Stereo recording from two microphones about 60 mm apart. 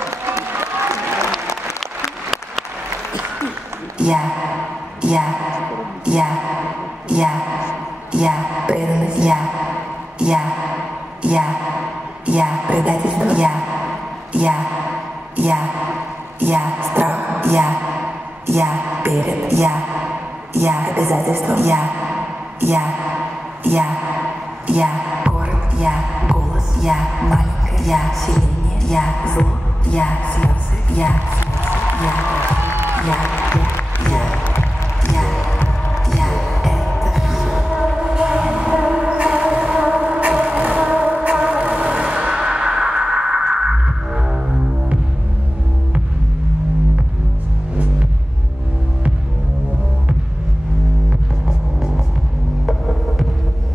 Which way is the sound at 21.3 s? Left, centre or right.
Right.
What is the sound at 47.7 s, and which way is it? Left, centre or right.
Music, right.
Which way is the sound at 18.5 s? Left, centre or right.
Right.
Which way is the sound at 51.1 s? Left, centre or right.
Centre.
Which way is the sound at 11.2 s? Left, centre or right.
Centre.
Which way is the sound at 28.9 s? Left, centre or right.
Centre.